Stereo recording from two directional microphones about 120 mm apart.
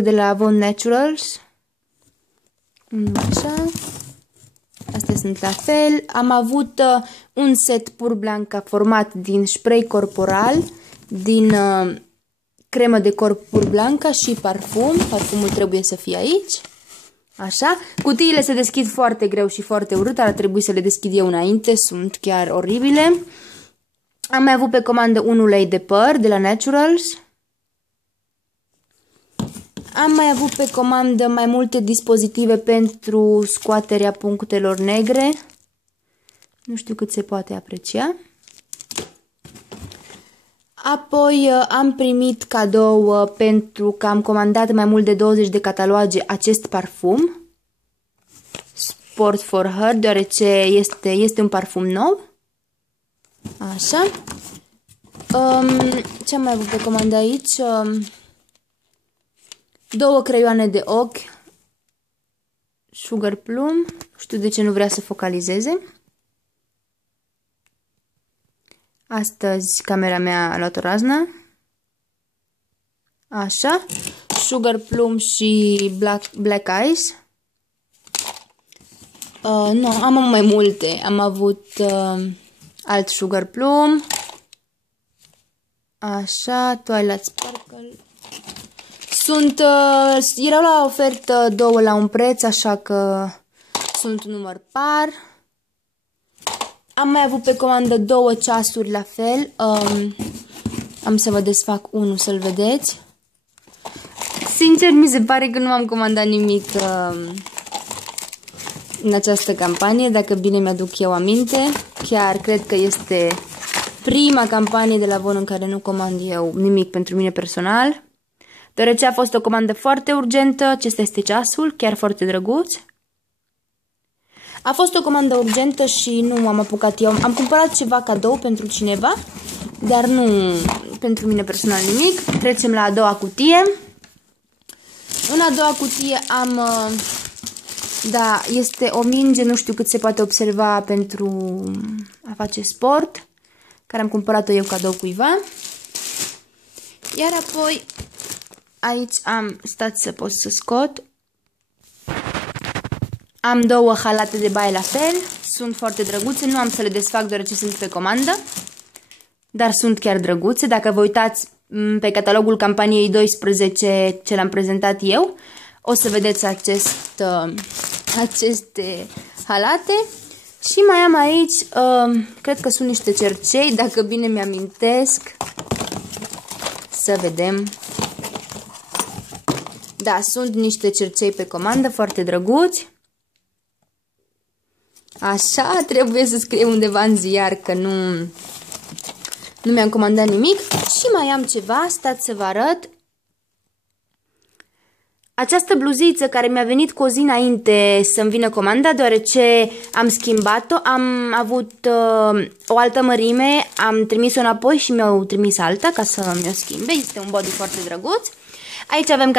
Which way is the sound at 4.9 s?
30° left (ahead or behind).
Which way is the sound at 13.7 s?
35° left (ahead or behind).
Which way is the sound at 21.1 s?
30° left (ahead or behind).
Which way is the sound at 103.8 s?
30° left (ahead or behind).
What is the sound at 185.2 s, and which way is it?
Speech, 30° left (ahead or behind).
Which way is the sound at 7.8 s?
15° left (ahead or behind).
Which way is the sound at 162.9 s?
15° left (ahead or behind).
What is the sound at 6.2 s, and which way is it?
Speech, 50° left (ahead or behind).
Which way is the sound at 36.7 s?
10° left (ahead or behind).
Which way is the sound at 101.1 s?
45° left (ahead or behind).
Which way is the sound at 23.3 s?
25° left (ahead or behind).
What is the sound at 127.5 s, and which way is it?
Speech, 55° left (ahead or behind).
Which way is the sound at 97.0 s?
60° left (ahead or behind).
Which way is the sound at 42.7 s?
5° right (ahead or behind).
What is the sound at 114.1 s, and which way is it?
Speech, 45° left (ahead or behind).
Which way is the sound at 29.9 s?
50° left (ahead or behind).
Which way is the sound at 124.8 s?
65° left (ahead or behind).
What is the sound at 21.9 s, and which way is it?
Speech, 80° left.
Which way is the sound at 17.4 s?
20° left (ahead or behind).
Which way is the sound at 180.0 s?
35° left (ahead or behind).